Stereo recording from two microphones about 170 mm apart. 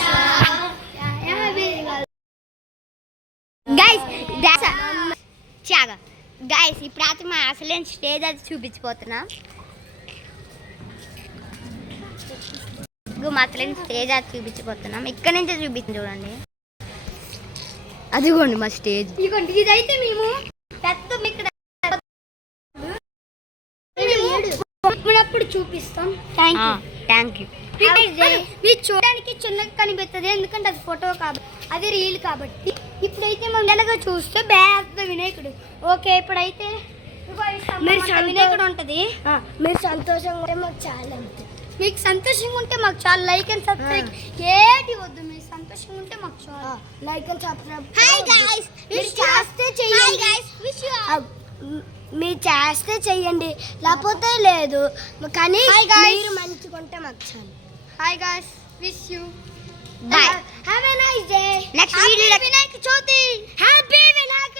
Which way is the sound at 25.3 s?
55° left (ahead or behind).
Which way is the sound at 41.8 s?
70° right (ahead or behind).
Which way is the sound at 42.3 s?
30° right (ahead or behind).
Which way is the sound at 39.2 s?
40° left (ahead or behind).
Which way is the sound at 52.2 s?
5° right (ahead or behind).